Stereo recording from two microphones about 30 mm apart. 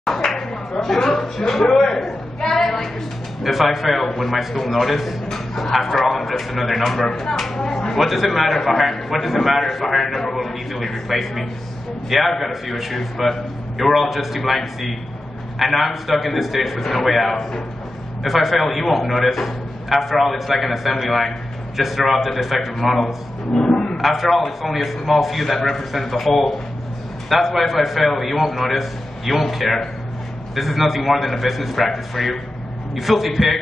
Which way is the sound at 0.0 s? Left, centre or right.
Centre.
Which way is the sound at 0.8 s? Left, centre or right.
Centre.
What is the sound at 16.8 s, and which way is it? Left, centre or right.
A man's voice, centre.